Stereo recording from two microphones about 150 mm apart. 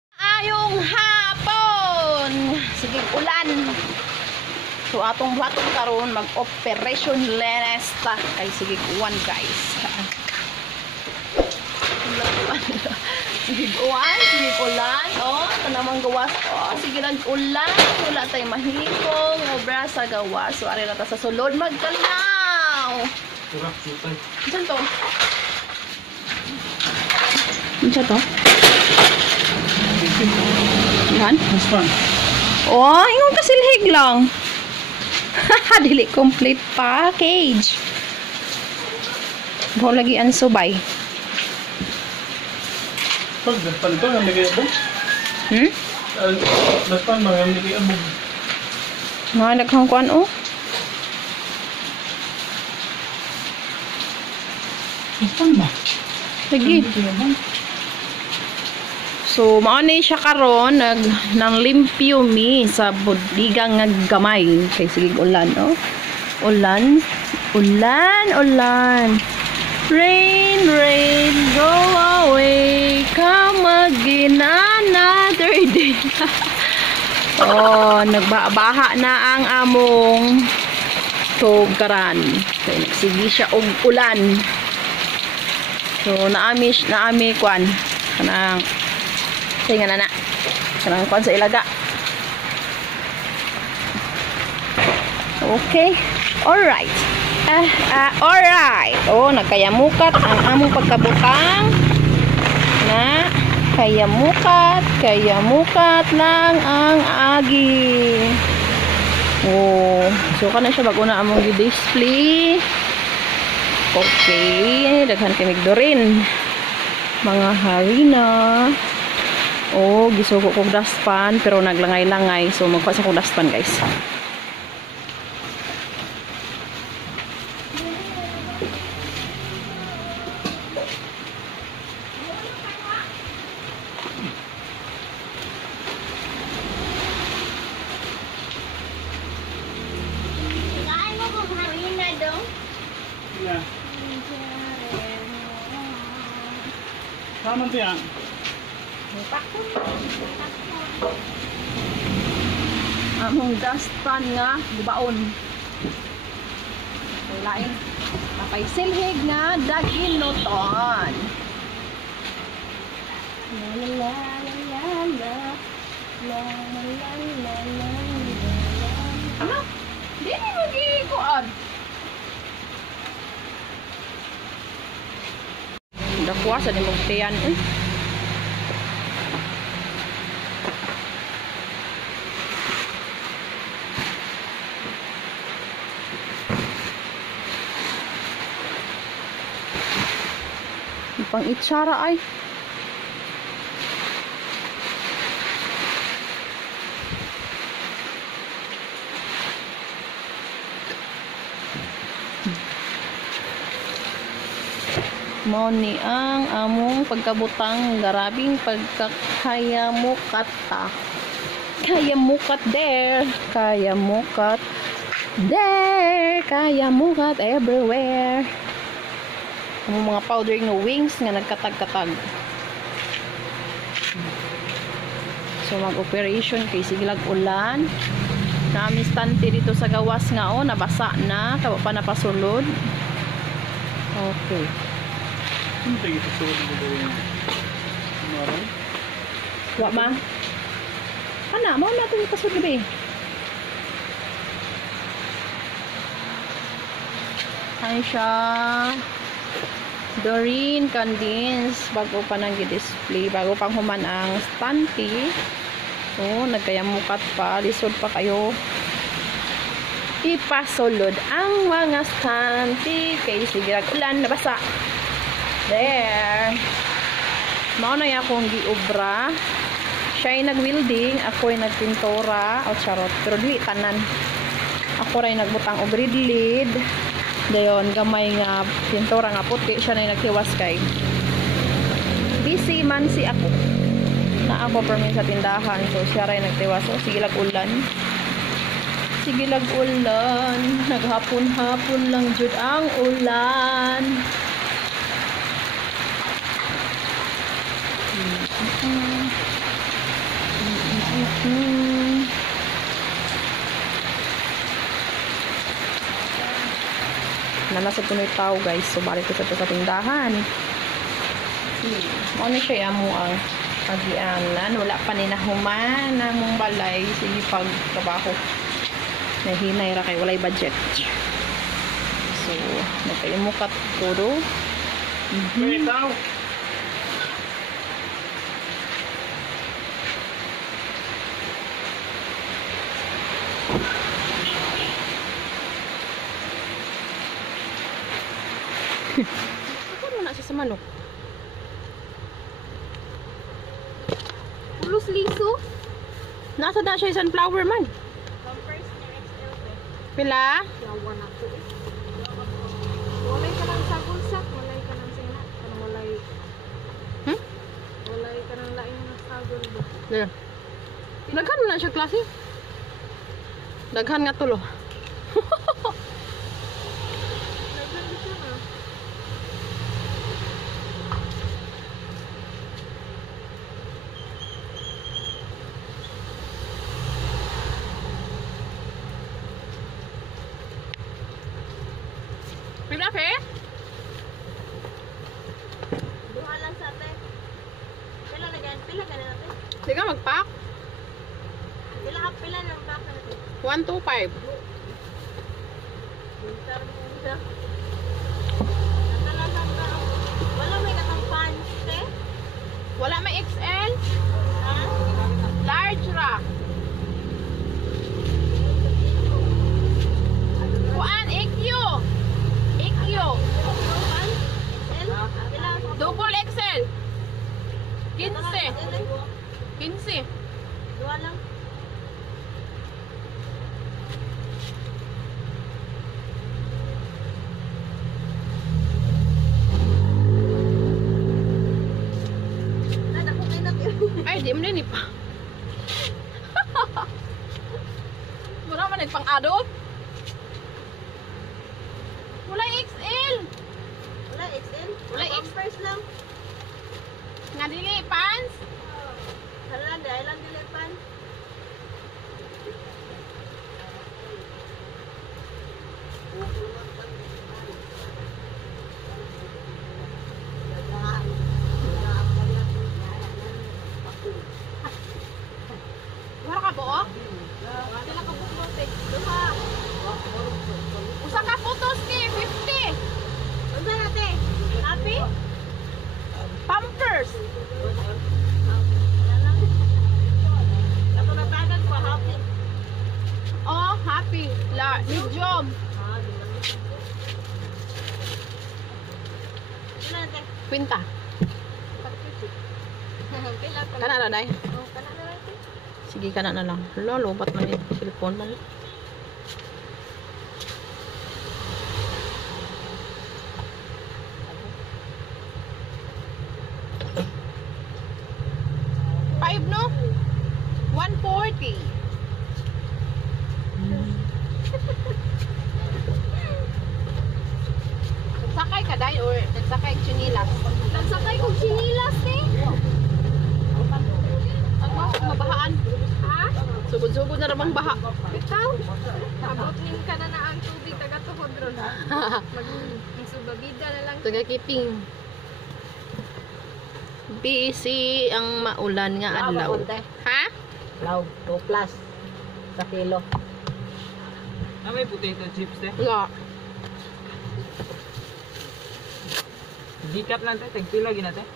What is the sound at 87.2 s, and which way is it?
Speech, 15° left (ahead or behind).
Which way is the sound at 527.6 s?
5° left (ahead or behind).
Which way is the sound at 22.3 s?
5° left (ahead or behind).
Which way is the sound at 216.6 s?
30° left (ahead or behind).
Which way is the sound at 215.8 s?
15° left (ahead or behind).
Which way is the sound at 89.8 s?
15° left (ahead or behind).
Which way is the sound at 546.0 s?
25° left (ahead or behind).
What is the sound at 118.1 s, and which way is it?
Speech, 40° left (ahead or behind).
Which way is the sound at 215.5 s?
20° left (ahead or behind).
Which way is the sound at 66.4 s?
5° left (ahead or behind).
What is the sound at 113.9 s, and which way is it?
Speech, centre (ahead or behind).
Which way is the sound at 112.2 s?
5° left (ahead or behind).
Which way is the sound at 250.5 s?
5° left (ahead or behind).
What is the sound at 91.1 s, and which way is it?
Speech, 15° left (ahead or behind).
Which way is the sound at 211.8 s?
40° left (ahead or behind).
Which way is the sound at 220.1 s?
Centre (ahead or behind).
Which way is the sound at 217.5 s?
20° left (ahead or behind).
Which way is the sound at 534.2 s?
25° left (ahead or behind).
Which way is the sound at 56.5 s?
5° left (ahead or behind).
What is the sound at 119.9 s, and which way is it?
Speech, 10° left (ahead or behind).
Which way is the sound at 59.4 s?
5° left (ahead or behind).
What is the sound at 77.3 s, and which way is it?
Speech, 5° left (ahead or behind).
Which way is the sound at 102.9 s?
5° left (ahead or behind).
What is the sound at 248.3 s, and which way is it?
Speech, centre (ahead or behind).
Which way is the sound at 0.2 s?
5° right (ahead or behind).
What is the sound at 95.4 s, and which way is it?
Speech, 15° left (ahead or behind).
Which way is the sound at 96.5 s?
10° left (ahead or behind).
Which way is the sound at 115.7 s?
10° left (ahead or behind).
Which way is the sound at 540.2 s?
Centre (ahead or behind).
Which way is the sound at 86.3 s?
5° left (ahead or behind).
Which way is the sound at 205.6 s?
5° left (ahead or behind).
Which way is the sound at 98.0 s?
10° left (ahead or behind).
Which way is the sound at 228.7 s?
Centre (ahead or behind).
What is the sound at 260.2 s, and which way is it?
Speech, 10° left (ahead or behind).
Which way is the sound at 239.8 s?
50° left (ahead or behind).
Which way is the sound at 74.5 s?
5° left (ahead or behind).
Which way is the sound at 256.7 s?
10° left (ahead or behind).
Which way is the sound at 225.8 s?
Centre (ahead or behind).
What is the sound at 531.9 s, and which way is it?
A woman's voice, 20° left (ahead or behind).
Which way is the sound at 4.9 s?
Centre (ahead or behind).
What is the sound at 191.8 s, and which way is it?
Speech, 20° left (ahead or behind).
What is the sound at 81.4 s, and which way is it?
Speech, 5° left (ahead or behind).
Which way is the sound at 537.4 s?
5° left (ahead or behind).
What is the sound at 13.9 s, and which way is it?
Speech, centre (ahead or behind).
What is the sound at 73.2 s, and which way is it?
Female singing, 5° left (ahead or behind).